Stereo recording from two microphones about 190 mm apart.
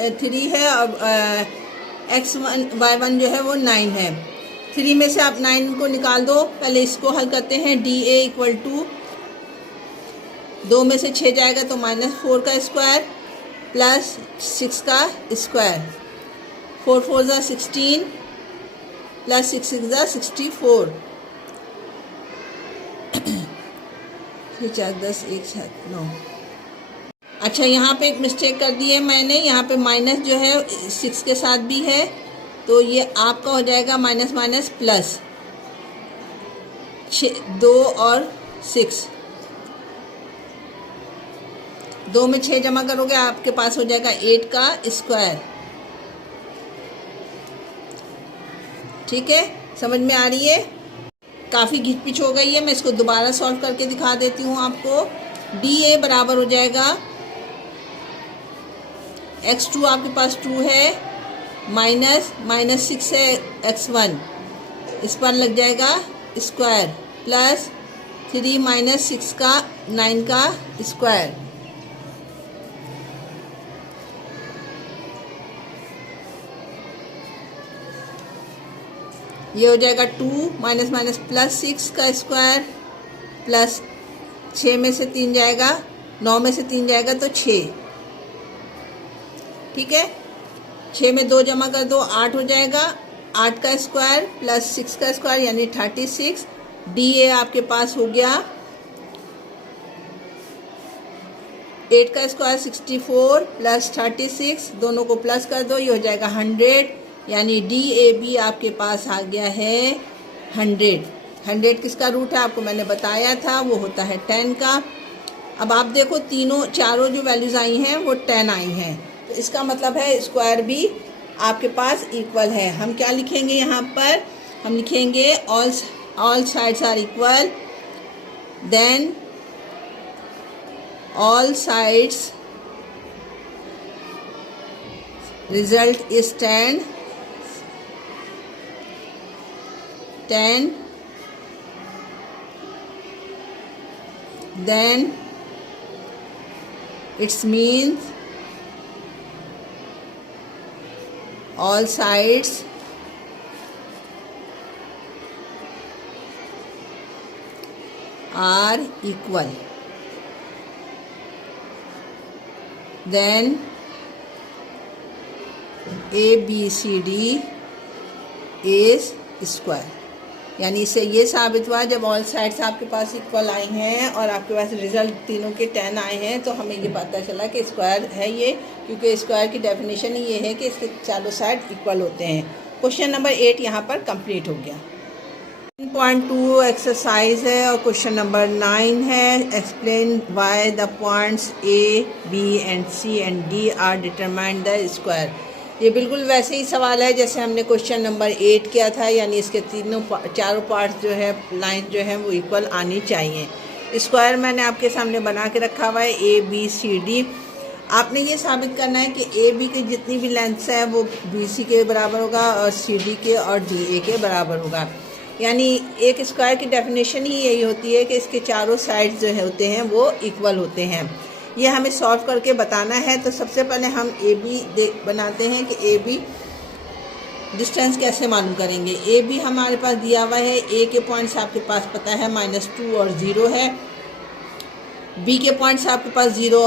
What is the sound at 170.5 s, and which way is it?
A woman's voice, 15° left (ahead or behind).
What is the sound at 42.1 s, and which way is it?
A woman's voice, 25° left (ahead or behind).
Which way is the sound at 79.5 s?
20° left (ahead or behind).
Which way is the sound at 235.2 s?
30° left (ahead or behind).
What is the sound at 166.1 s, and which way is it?
Speech, 20° left (ahead or behind).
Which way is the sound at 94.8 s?
20° left (ahead or behind).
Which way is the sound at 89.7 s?
15° left (ahead or behind).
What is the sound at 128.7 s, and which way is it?
A woman's voice, 25° left (ahead or behind).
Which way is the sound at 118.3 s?
20° left (ahead or behind).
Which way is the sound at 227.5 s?
30° left (ahead or behind).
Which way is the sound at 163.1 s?
20° left (ahead or behind).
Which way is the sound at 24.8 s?
20° left (ahead or behind).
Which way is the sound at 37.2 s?
25° left (ahead or behind).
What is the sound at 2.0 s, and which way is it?
A woman's voice, 25° left (ahead or behind).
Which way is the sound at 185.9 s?
10° left (ahead or behind).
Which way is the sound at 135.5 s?
15° left (ahead or behind).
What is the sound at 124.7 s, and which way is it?
A woman's voice, 30° left (ahead or behind).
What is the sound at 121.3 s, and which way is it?
A woman's voice, 5° left (ahead or behind).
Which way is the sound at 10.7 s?
25° left (ahead or behind).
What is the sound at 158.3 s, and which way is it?
Speech, 20° left (ahead or behind).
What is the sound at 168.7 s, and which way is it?
A woman's voice, 20° left (ahead or behind).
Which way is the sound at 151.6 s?
20° left (ahead or behind).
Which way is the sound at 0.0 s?
20° left (ahead or behind).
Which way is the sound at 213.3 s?
20° left (ahead or behind).